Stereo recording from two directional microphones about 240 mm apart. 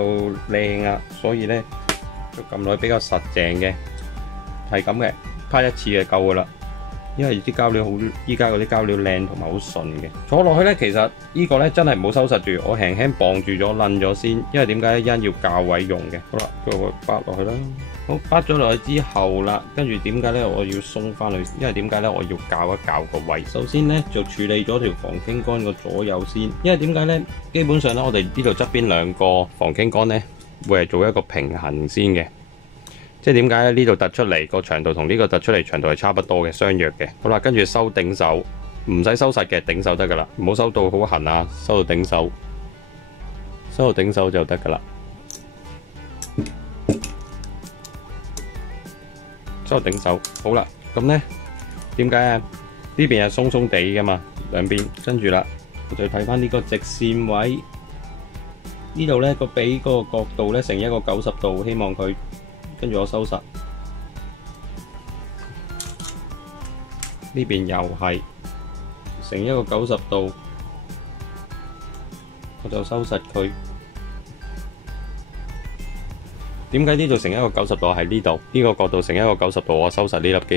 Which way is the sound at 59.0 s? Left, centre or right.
Left.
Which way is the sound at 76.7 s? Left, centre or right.
Left.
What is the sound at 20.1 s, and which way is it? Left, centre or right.
Speech, left.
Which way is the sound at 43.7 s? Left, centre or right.
Left.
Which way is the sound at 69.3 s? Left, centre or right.
Left.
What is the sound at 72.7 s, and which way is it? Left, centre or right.
Speech, left.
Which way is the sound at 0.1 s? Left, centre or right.
Left.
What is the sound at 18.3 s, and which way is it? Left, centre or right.
Speech, left.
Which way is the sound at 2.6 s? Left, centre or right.
Left.